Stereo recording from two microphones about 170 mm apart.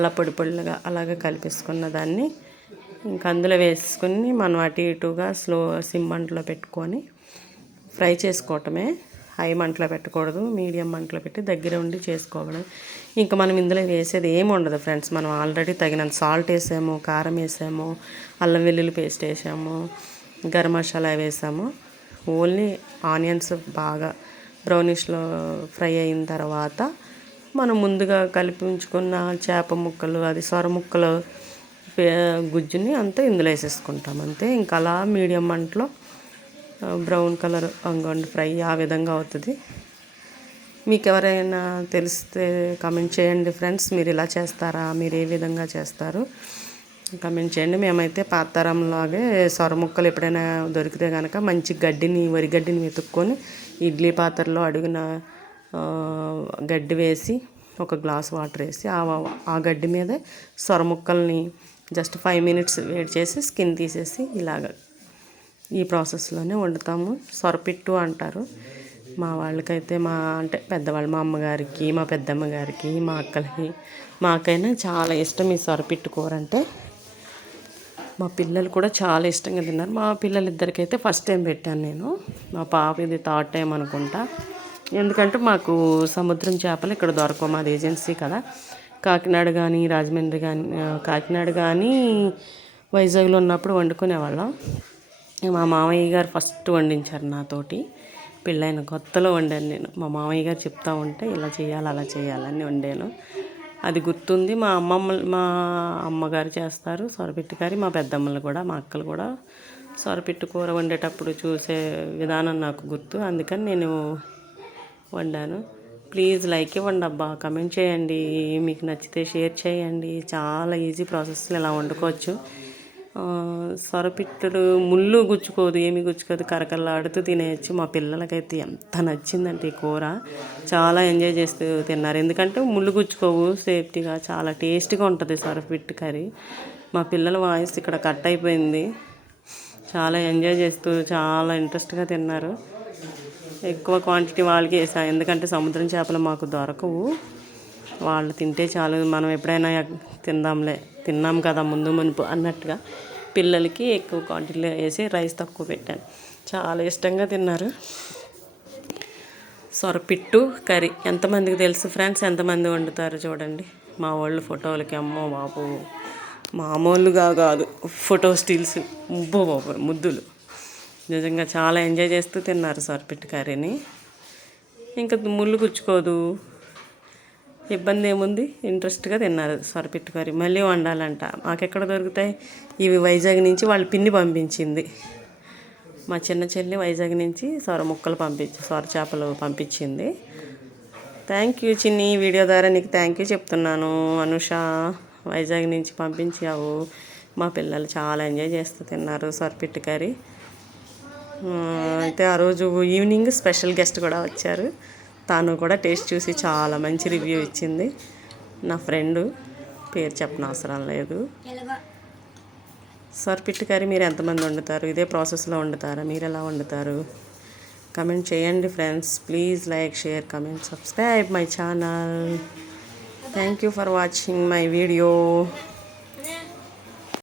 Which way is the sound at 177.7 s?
5° right (ahead or behind).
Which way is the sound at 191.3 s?
10° right (ahead or behind).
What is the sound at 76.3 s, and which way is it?
Speech, 20° right (ahead or behind).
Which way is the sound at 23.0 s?
15° right (ahead or behind).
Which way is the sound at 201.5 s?
Centre (ahead or behind).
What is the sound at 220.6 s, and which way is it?
Speech, 5° left (ahead or behind).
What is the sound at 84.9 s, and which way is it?
A woman's voice, 15° right (ahead or behind).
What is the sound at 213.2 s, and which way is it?
Speech, 15° right (ahead or behind).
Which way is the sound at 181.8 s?
5° right (ahead or behind).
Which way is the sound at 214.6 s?
15° right (ahead or behind).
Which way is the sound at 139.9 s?
10° right (ahead or behind).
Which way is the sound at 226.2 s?
Centre (ahead or behind).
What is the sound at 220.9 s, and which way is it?
Speech, 15° right (ahead or behind).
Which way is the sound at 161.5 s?
10° left (ahead or behind).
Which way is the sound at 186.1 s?
10° right (ahead or behind).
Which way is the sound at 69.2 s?
15° right (ahead or behind).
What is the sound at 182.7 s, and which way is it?
A woman's voice, 20° right (ahead or behind).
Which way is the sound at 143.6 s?
10° right (ahead or behind).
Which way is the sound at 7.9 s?
20° right (ahead or behind).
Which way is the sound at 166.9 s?
20° right (ahead or behind).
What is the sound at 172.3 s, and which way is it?
A woman's voice, 15° right (ahead or behind).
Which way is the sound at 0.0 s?
15° right (ahead or behind).